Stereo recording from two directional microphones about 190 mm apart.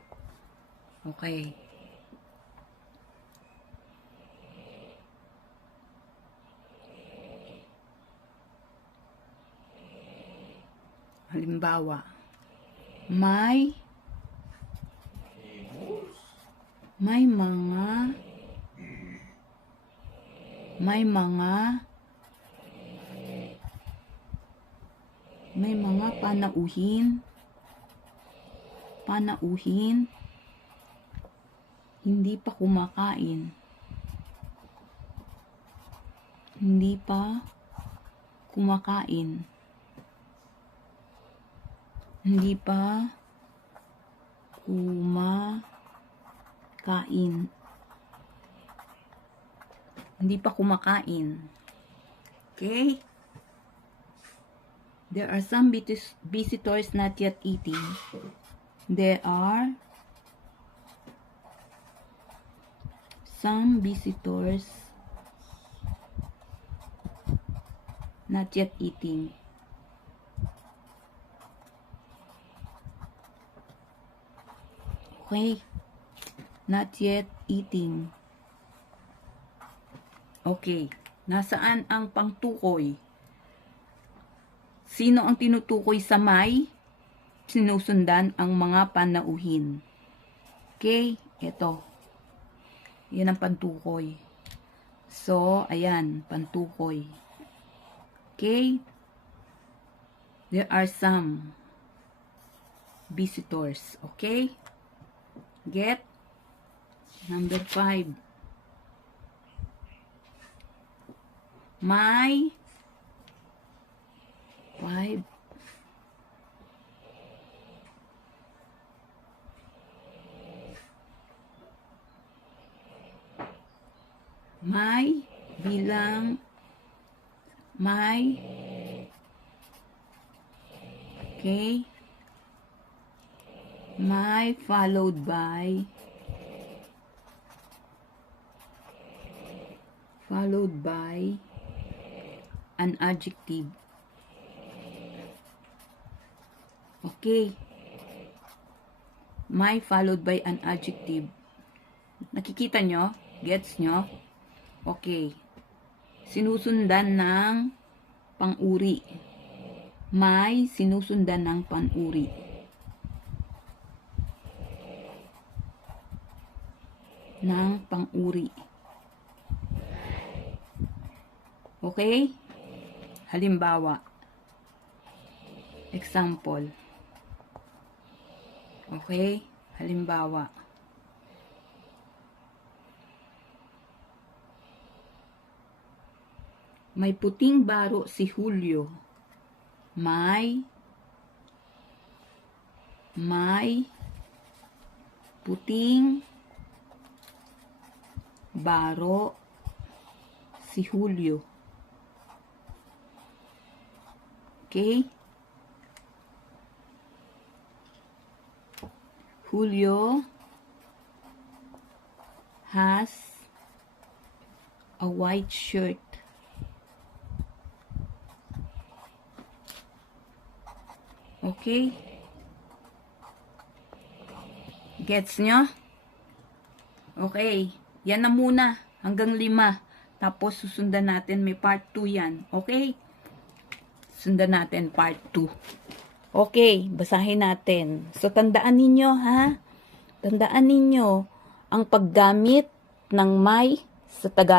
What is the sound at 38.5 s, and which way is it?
Speech, 45° left (ahead or behind).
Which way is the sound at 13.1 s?
50° left (ahead or behind).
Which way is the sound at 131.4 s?
50° left (ahead or behind).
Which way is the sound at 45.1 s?
40° left (ahead or behind).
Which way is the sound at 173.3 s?
55° left (ahead or behind).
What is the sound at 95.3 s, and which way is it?
Speech, 50° left (ahead or behind).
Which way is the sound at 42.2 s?
50° left (ahead or behind).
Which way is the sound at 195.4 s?
45° left (ahead or behind).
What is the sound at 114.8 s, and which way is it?
Speech, 45° left (ahead or behind).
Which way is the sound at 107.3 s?
55° left (ahead or behind).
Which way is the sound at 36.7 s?
45° left (ahead or behind).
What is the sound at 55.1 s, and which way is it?
Speech, 55° left (ahead or behind).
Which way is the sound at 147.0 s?
50° left (ahead or behind).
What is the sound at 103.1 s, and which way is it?
Speech, 50° left (ahead or behind).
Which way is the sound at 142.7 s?
50° left (ahead or behind).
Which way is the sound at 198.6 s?
45° left (ahead or behind).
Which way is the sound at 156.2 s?
55° left (ahead or behind).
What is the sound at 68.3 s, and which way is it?
Speech, 55° left (ahead or behind).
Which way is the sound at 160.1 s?
45° left (ahead or behind).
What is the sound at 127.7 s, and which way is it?
Speech, 50° left (ahead or behind).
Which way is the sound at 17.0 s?
50° left (ahead or behind).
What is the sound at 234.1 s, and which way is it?
Speech, 65° left (ahead or behind).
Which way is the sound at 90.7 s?
50° left (ahead or behind).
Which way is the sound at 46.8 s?
40° left (ahead or behind).